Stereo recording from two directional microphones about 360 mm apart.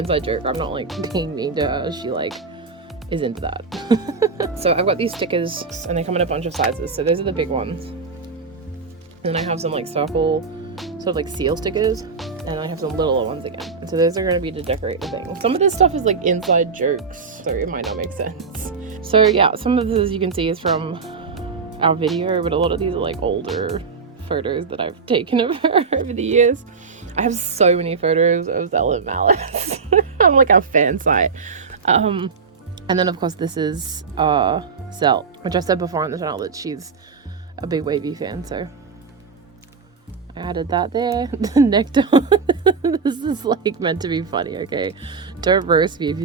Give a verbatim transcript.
a joke. I'm not like being mean to her. She like is into that. So I've got these stickers and they come in a bunch of sizes. So those are the big ones. And then I have some like circle, sort of like seal stickers. And I have some littler ones again. And so those are going to be to decorate the thing. Some of this stuff is like inside jokes, so it might not make sense. So yeah, some of this, as you can see, is from our video, but a lot of these are like older photos that I've taken of her over the years. I have so many photos of Zella and Malice. I'm like a fan site. Um, and then of course this is uh, Zell, which I said before on the channel that she's a big Wavy fan, so I added that there. The Nectar. This is like meant to be funny, okay? Don't roast me if you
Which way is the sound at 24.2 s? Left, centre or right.
Centre.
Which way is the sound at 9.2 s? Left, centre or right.
Centre.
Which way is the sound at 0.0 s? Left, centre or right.
Centre.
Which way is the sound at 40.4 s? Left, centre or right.
Centre.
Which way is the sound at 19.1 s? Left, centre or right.
Centre.